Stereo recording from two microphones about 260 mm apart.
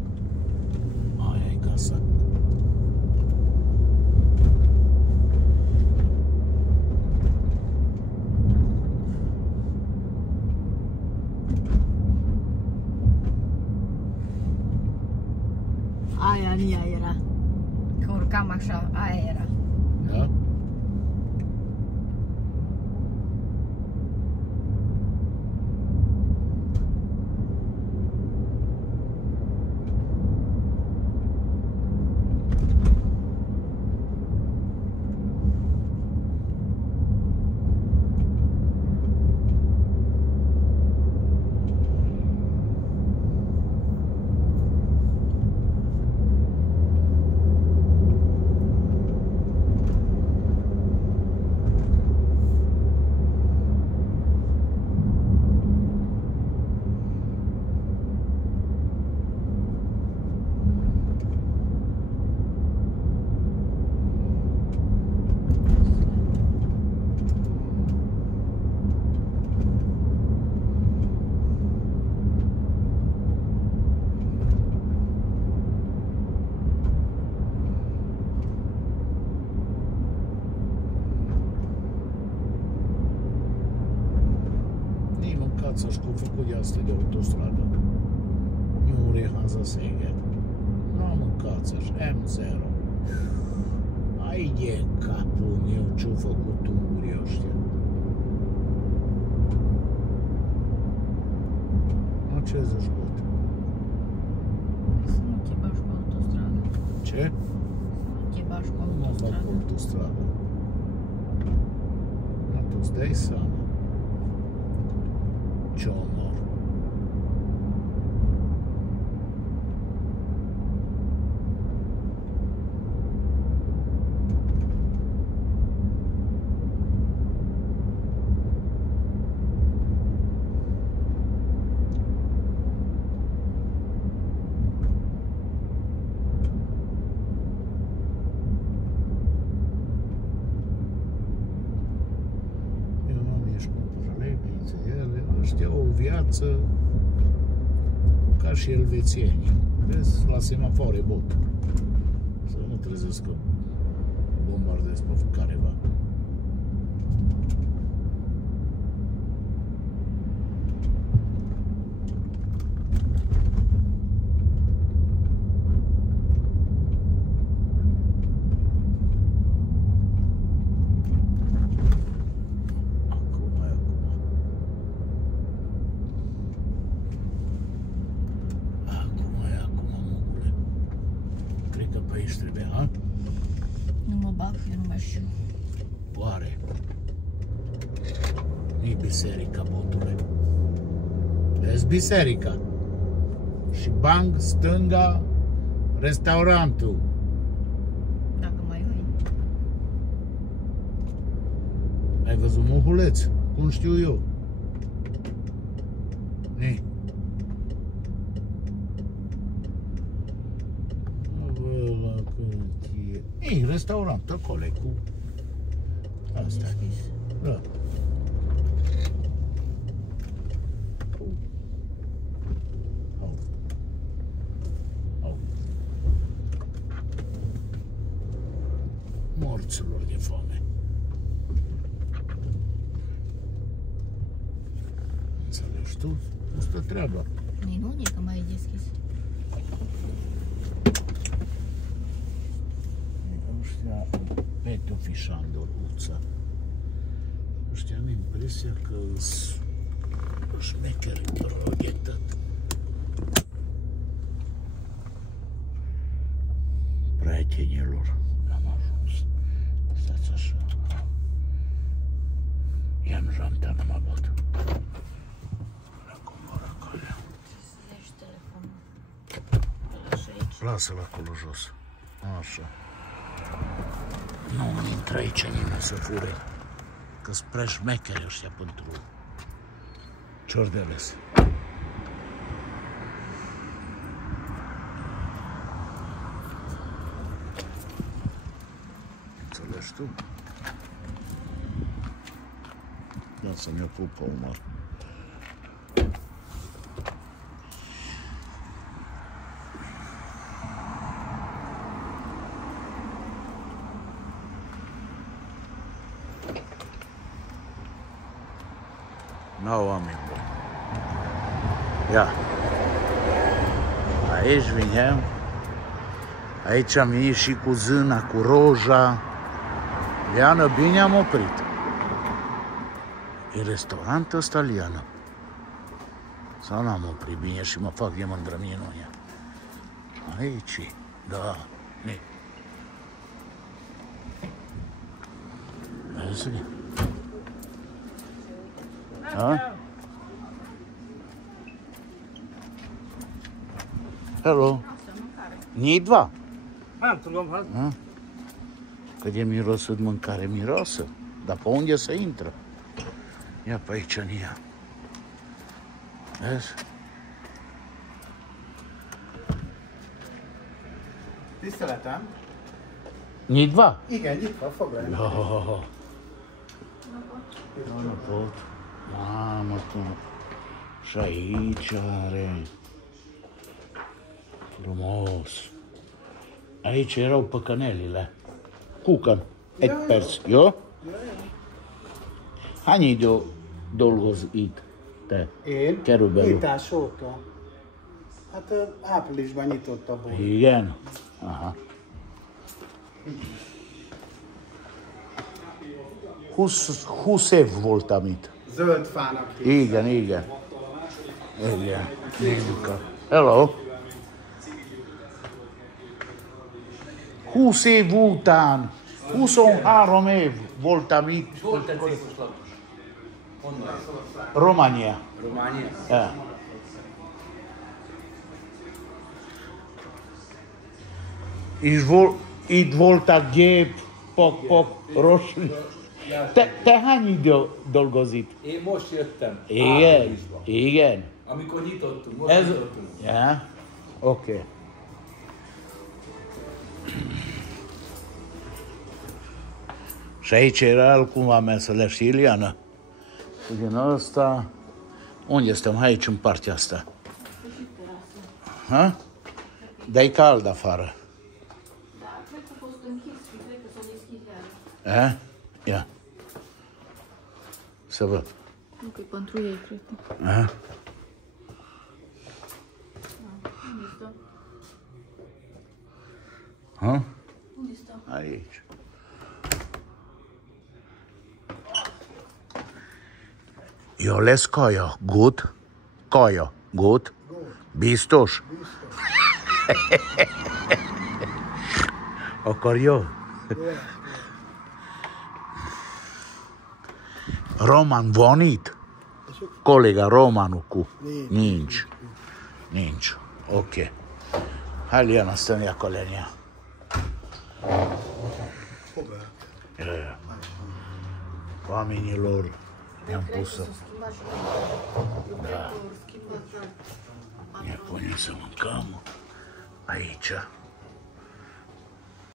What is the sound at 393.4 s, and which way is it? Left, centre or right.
Speech, right.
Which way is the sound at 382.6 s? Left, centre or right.
Left.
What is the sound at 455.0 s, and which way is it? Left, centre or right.
Speech, right.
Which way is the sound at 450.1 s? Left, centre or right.
Right.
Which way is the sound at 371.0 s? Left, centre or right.
Left.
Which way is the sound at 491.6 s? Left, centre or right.
Right.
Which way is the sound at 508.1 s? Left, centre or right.
Left.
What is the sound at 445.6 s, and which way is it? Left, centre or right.
Speech, right.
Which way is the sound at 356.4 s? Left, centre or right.
Centre.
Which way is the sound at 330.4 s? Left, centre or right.
Centre.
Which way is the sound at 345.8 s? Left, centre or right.
Right.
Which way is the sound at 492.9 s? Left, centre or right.
Right.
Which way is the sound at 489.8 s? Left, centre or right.
Centre.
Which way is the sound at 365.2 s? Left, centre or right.
Left.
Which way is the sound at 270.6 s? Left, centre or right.
Centre.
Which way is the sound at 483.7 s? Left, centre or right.
Centre.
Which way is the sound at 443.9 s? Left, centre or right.
Centre.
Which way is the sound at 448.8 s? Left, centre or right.
Right.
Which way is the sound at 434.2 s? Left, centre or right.
Centre.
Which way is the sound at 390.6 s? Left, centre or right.
Left.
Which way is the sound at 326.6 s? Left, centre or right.
Centre.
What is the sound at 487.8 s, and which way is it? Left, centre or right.
Speech, right.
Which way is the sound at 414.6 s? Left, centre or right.
Right.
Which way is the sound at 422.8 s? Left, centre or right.
Centre.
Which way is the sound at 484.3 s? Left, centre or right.
Centre.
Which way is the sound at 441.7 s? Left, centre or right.
Right.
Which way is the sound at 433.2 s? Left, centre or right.
Left.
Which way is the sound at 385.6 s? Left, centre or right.
Centre.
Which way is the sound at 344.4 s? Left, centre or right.
Right.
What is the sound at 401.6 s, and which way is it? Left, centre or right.
Speech, centre.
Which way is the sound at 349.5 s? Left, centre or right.
Centre.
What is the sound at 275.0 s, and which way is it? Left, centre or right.
Speech, centre.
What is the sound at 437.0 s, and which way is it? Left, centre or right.
Music, right.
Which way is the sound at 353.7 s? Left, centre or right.
Centre.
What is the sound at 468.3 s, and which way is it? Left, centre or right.
Speech, right.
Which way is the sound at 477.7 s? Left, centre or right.
Right.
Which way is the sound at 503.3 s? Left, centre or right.
Centre.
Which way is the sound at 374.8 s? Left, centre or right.
Left.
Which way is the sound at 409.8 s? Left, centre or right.
Right.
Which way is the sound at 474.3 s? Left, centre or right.
Right.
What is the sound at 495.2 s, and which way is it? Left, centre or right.
Speech, right.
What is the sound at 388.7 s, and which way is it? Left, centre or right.
Speech, left.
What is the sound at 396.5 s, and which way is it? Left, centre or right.
Speech, right.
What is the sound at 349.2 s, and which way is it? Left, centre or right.
Speech, centre.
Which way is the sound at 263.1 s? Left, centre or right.
Centre.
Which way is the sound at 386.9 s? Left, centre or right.
Left.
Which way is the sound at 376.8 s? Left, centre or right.
Left.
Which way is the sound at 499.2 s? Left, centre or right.
Right.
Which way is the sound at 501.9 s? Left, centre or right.
Centre.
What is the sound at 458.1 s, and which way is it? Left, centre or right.
Speech, right.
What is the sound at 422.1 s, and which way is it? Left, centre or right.
Speech, centre.